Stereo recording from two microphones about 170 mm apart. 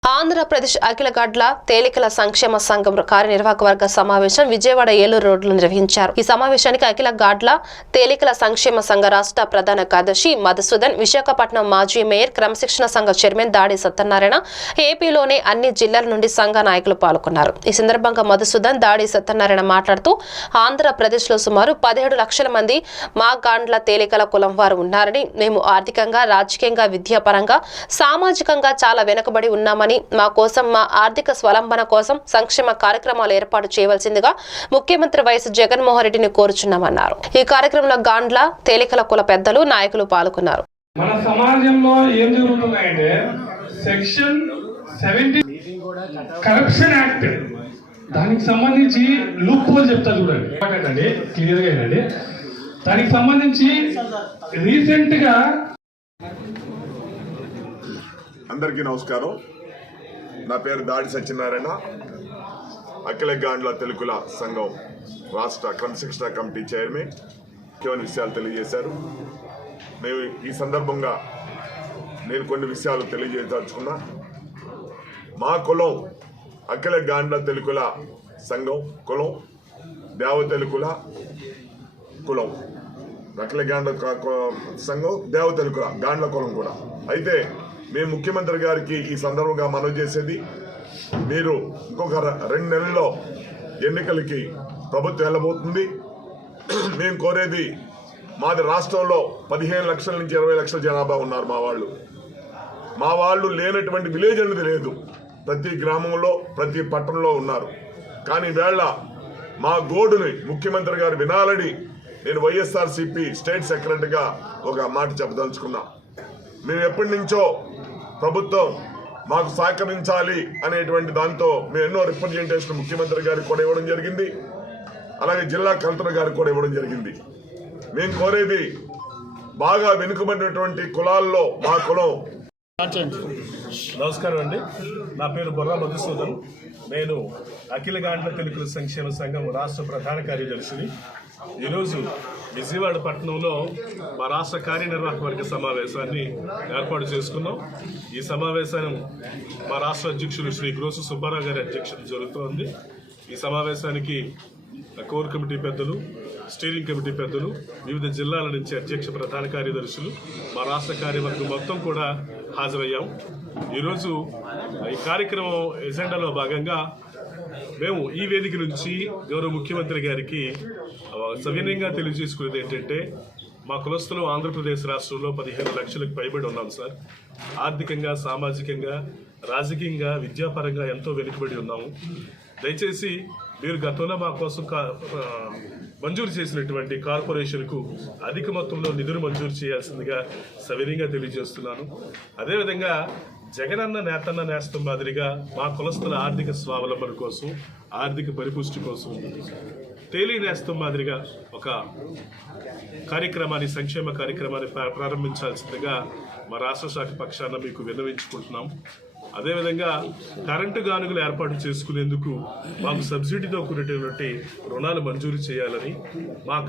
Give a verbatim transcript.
ఆంధ్రప్రదేశ్ అఖిల గడ్ల తేలికల సంక్షేమ సంఘం కార్యనిర్వాహక వర్గ సమావేశం విజయవాడ ఏలూరు రోడ్లో నిర్వహించారు. ఈ సమావేశానికి అఖిల గడ్ల తేలికల సంక్షేమ సంఘ రాష్ట్ర ప్రధాన కార్యదర్శి మధుసూదన్, విశాఖపట్నం మాజీ మేయర్, క్రమశిక్షణ సంఘ చైర్మన్ దాడి సత్యనారాయణ, ఏపీలోనే అన్ని జిల్లాల నుండి సంఘ నాయకులు పాల్గొన్నారు. ఈ సందర్భంగా మధుసూదన్, దాడి సత్యనారాయణ మాట్లాడుతూ ఆంధ్రప్రదేశ్ లో సుమారు పదిహేడు లక్షల మంది మా గాండ్ల తేలికల కులం వారు ఉన్నారని, మేము ఆర్థికంగా, రాజకీయంగా, విద్యాపరంగా, సామాజికంగా చాలా వెనుకబడి ఉన్నామని, మా కోసం, మా ఆర్థిక స్వలంబన కోసం సంక్షేమ కార్యక్రమాలు ఏర్పాటు చేయవలసిందిగా ముఖ్యమంత్రి వైఎస్ జగన్మోహన్ రెడ్డిని కోరుచున్నామన్నారు. ఈ కార్యక్రమంలో గాండ్ల తేలికల కుల పెద్దలు, నాయకులు పాల్గొన్నారు. మన సమాజంలో ఏం జరుగుతున్నాయంటే సెక్షన్ సెవెంటీ కరప్షన్ యాక్ట్ దానికి సంబంధించి లూప్ హోల్ చెప్తా చూడండి, క్లియర్ గా ఏంటండి. దానికి సంబంధించి రీసెంట్ గా అందరికీ నమస్కారం. నా పేరు దాడి సత్యనారాయణ, అఖిల గాండ్ల తెలుగుల సంఘం రాష్ట్ర క్రమశిక్షణ కమిటీ చైర్మన్. ముఖ్యమైన విషయాలు తెలియజేశారు. మేము ఈ సందర్భంగా నేను కొన్ని విషయాలు తెలియజేయదలుచుకున్నా. మా కులం అఖిల గాండ్ల తెలుగుల సంఘం కులం దేవ తెలుగుల కులం. అఖిల గాండ్ల సంఘం దేవ తెలుగుల గాండ్ల కులం కూడా. అయితే మేము ముఖ్యమంత్రి గారికి ఈ సందర్భంగా మనవి చేసేది, మీరు ఇంకొక రెండు నెలల్లో ఎన్నికలకి ప్రభుత్వం వెళ్ళబోతుంది. మేము కోరేది, మాది రాష్ట్రంలో పదిహేను లక్షల నుంచి ఇరవై లక్షల జనాభా ఉన్నారు. మా వాళ్ళు మా వాళ్ళు లేనటువంటి విలేజ్ అనేది లేదు. ప్రతి గ్రామంలో, ప్రతి పట్టణంలో ఉన్నారు. కానీ వేళ మా గోడుని ముఖ్యమంత్రి గారు వినాలని నేను వైఎస్ఆర్సీపీ స్టేట్ సెక్రటరీగా ఒక మాట చెప్పదలుచుకున్నా. మేము ఎప్పటి నుంచో ప్రభుత్వం మాకు సహకరించాలి అనేటువంటి దాంతో మేము ఎన్నో రిప్రజెంటేషన్ ముఖ్యమంత్రి గారికి కూడా ఇవ్వడం జరిగింది. అలాగే జిల్లా కలెక్టర్ గారికి కూడా ఇవ్వడం జరిగింది. మేము కోరేది, బాగా వెనుకబడినటువంటి కులాల్లో మా కులం. నమస్కారం అండి, నా పేరు బొర్రా మధుసూదన్. నేను అఖిల గాండ్ల తెలుగుల సంక్షేమ సంఘం రాష్ట్ర ప్రధాన కార్యదర్శిని. ఈరోజు విజయవాడ పట్టణంలో మా రాష్ట్ర కార్యనిర్వాహక వర్గ సమావేశాన్ని ఏర్పాటు చేసుకున్నాం. ఈ సమావేశం మా రాష్ట్ర అధ్యక్షులు శ్రీ గ్రోసు సుబ్బారావు గారి అధ్యక్షత జరుగుతోంది. ఈ సమావేశానికి కోర్ కమిటీ పెద్దలు, స్టీరింగ్ కమిటీ పెద్దలు, వివిధ జిల్లాల నుంచి అధ్యక్ష ప్రధాన కార్యదర్శులు, మా రాష్ట్ర కార్యవర్గం మొత్తం కూడా హాజరయ్యాం. ఈరోజు ఈ కార్యక్రమం ఎజెండాలో భాగంగా మేము ఈ వేదిక నుంచి గౌరవ ముఖ్యమంత్రి గారికి సవినయంగా తెలియజేసుకునేది ఏంటంటే, మా కులస్తులు ఆంధ్రప్రదేశ్ రాష్ట్రంలో పదిహేను లక్షలకు పైబడి ఉన్నాం సార్. ఆర్థికంగా, సామాజికంగా, రాజకీయంగా, విద్యాపరంగా ఎంతో వెనుకబడి ఉన్నాము. దయచేసి మీరు గతంలో మా కోసం మంజూరు చేసినటువంటి కార్పొరేషన్కు అధిక మొత్తంలో నిధులు మంజూరు చేయాల్సిందిగా సవినయంగా తెలియజేస్తున్నాను. అదేవిధంగా జగనన్న నేతన్న నేస్తం మాదిరిగా మా కులస్తుల ఆర్థిక స్వావలంబన కోసం, ఆర్థిక పరిపుష్టి కోసం తేలి నేస్తం మాదిరిగా ఒక కార్యక్రమాన్ని, సంక్షేమ కార్యక్రమాన్ని ప్రారంభించాల్సిందిగా మా రాష్ట్ర శాఖ పక్షాన మీకు విన్నవించుకుంటున్నాం. అదేవిధంగా కరెంటు గానుగులు ఏర్పాటు చేసుకునేందుకు మాకు సబ్సిడీతో కూడినటువంటి రుణాలు మంజూరు చేయాలని, మా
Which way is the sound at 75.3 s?
20° right (ahead or behind).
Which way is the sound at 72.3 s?
15° right (ahead or behind).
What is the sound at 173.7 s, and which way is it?
A man's voice, centre (ahead or behind).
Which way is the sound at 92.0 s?
40° right (ahead or behind).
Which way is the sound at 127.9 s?
15° right (ahead or behind).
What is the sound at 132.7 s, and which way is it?
A man's voice, 60° right (ahead or behind).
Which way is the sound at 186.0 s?
Centre (ahead or behind).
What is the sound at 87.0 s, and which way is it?
A man's voice, 20° right (ahead or behind).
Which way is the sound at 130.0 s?
15° right (ahead or behind).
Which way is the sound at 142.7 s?
15° right (ahead or behind).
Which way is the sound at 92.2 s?
20° right (ahead or behind).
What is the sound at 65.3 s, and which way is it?
A man's voice, 15° right (ahead or behind).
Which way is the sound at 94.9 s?
20° right (ahead or behind).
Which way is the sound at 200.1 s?
Centre (ahead or behind).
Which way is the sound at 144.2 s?
Centre (ahead or behind).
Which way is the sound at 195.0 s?
Centre (ahead or behind).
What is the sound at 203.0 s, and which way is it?
A man's voice, centre (ahead or behind).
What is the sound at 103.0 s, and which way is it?
A man's voice, 15° right (ahead or behind).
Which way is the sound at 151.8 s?
Centre (ahead or behind).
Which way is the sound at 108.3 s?
15° right (ahead or behind).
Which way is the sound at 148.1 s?
5° right (ahead or behind).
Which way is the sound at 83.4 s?
15° right (ahead or behind).